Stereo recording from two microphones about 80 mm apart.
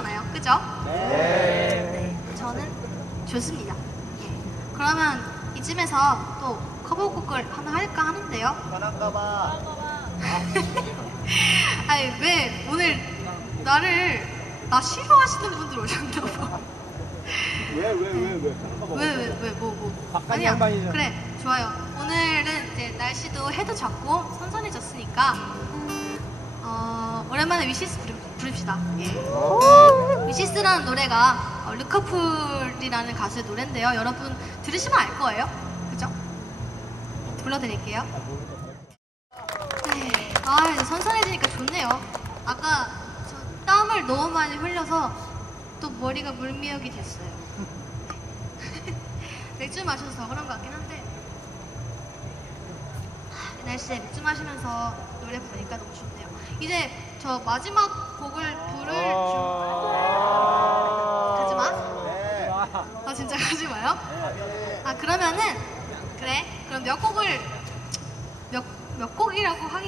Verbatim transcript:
많아요. 그죠? 네. 저는 좋습니다. 예. 그러면 이쯤에서 또 커버곡을 하나 할까 하는데요. 편한가 봐. 아니 왜 오늘 나를 나 싫어하시는 분들 오셨나 봐. 왜 왜 왜 왜? 왜 왜 왜 뭐 뭐? 아니야. 그래 좋아요. 오늘은 이제 날씨도 해도 졌고 선선해졌으니까 어, 오랜만에 위시스 부르, 부릅시다. 예. 위시스라는 노래가 어, 르커플이라는 가수의 노래인데요. 여러분 들으시면 알 거예요. 그죠? 불러드릴게요. 네. 아 이제 선선해지니까 좋네요. 아까 저 땀을 너무 많이 흘려서 또 머리가 물미역이 됐어요. 맥주 마셔서 더 그런 것 같긴 한데 이 날씨에 맥주 마시면서 노래 부르니까 너무 좋네요. 이제 저 마지막 곡을 부를 중... 가지마? 아 진짜 가지마요? 아 그러면은 그래 그럼 몇 곡을 몇, 몇 곡이라고 하기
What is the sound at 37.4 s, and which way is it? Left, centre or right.
A woman's voice, centre.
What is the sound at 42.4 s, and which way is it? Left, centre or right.
A woman's voice, centre.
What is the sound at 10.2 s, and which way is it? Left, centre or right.
A woman's voice, centre.